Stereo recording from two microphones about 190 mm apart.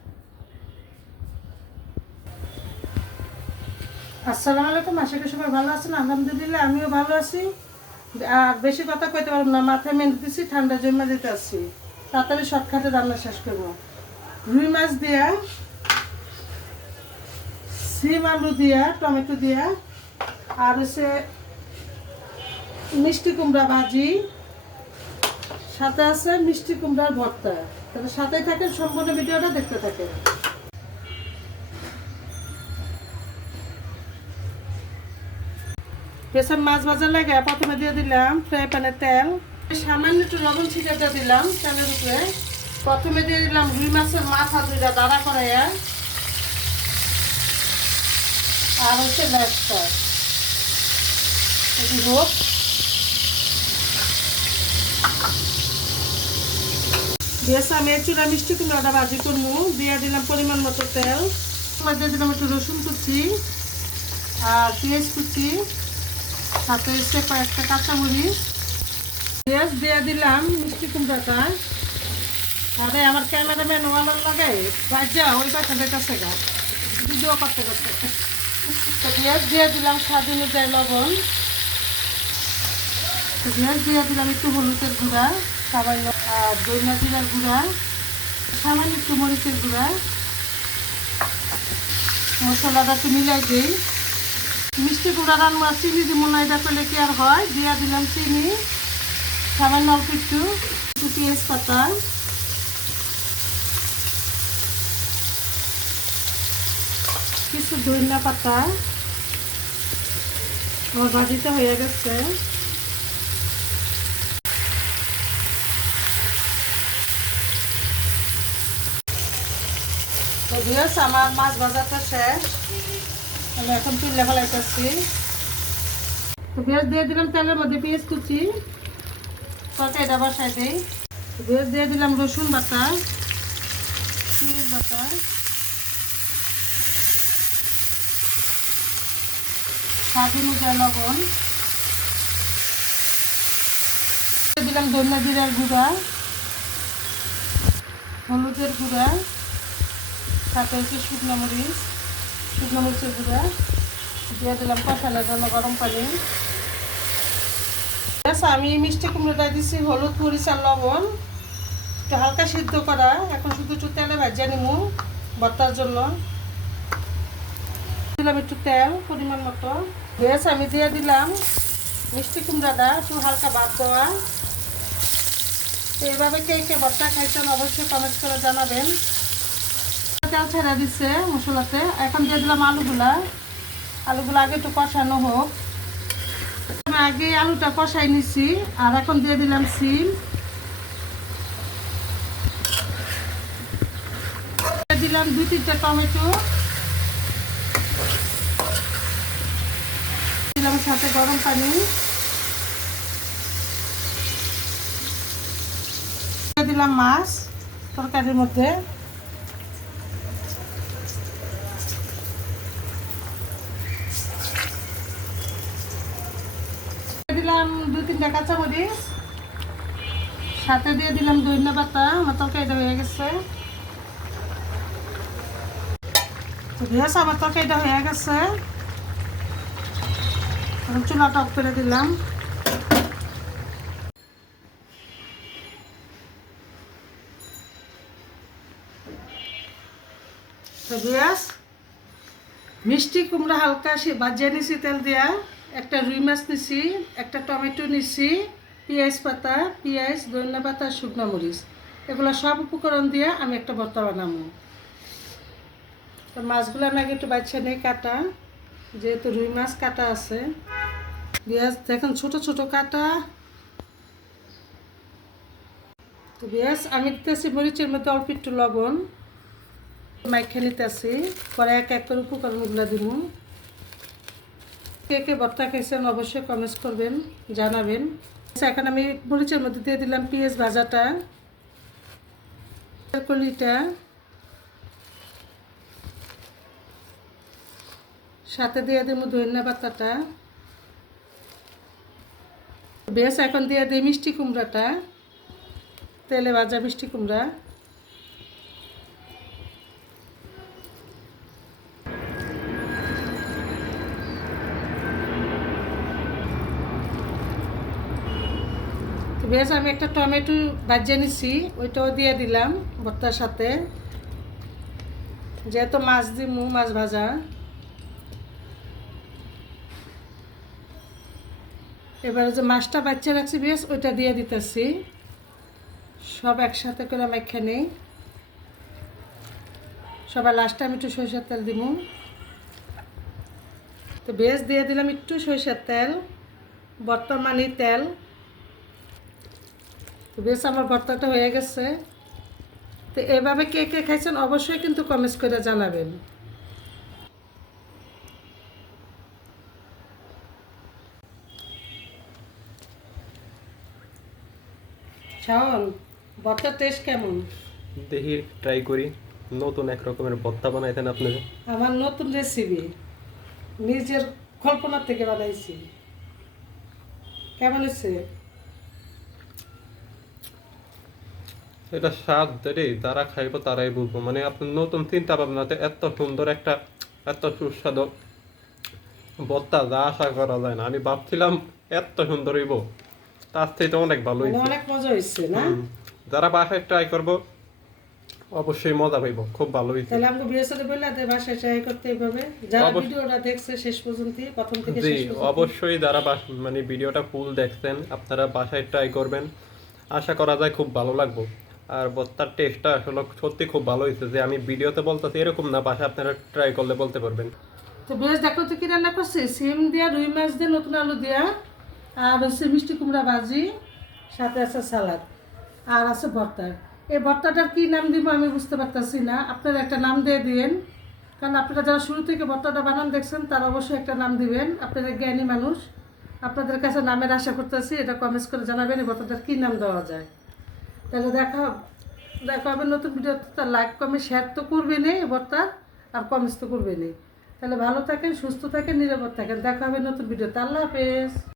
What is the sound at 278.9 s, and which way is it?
A woman's voice, 70° right (ahead or behind).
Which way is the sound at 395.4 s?
10° right (ahead or behind).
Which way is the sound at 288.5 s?
65° right (ahead or behind).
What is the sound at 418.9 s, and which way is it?
A woman's voice, 25° right (ahead or behind).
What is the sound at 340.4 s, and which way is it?
A woman's voice, 75° right (ahead or behind).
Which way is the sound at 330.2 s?
70° right (ahead or behind).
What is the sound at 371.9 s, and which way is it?
Speech, 15° right (ahead or behind).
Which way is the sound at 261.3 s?
65° right (ahead or behind).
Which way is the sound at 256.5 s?
45° right (ahead or behind).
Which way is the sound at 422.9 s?
30° right (ahead or behind).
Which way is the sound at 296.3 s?
80° right.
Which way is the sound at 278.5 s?
75° right (ahead or behind).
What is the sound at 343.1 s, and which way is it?
A woman's voice, 75° right (ahead or behind).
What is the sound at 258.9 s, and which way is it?
Speech, 15° right (ahead or behind).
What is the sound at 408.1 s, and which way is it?
A woman's voice, 25° right (ahead or behind).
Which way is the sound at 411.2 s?
20° right (ahead or behind).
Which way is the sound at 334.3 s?
65° right (ahead or behind).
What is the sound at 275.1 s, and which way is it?
A woman's voice, 60° right (ahead or behind).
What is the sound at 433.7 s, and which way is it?
A woman's voice, 25° right (ahead or behind).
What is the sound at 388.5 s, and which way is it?
Speech, 15° right (ahead or behind).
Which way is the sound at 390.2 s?
45° right (ahead or behind).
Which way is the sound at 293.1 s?
75° right (ahead or behind).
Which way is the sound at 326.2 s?
60° right (ahead or behind).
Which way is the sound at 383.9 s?
10° right (ahead or behind).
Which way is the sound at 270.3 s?
70° right (ahead or behind).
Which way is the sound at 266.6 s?
60° right (ahead or behind).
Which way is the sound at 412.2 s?
75° right (ahead or behind).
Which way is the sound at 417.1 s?
25° right (ahead or behind).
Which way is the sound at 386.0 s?
10° right (ahead or behind).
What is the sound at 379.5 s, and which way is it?
Speech, 10° right (ahead or behind).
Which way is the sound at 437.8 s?
20° right (ahead or behind).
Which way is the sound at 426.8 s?
20° right (ahead or behind).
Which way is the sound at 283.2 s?
75° right (ahead or behind).